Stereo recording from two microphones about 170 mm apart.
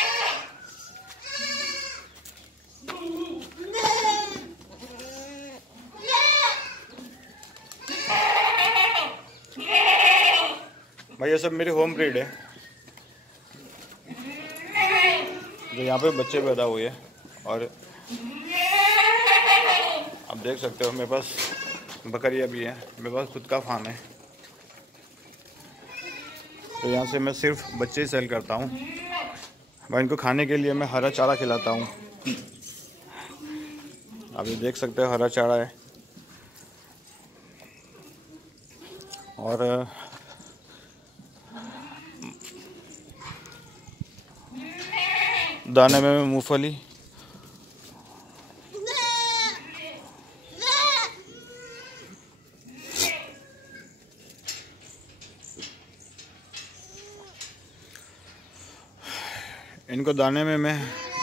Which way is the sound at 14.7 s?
70° right (ahead or behind).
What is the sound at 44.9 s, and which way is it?
Goat, 40° left (ahead or behind).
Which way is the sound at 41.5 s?
15° right (ahead or behind).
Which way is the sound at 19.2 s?
25° right (ahead or behind).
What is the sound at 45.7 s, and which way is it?
Speech, 5° right (ahead or behind).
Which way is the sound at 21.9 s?
Centre (ahead or behind).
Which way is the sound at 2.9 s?
5° left (ahead or behind).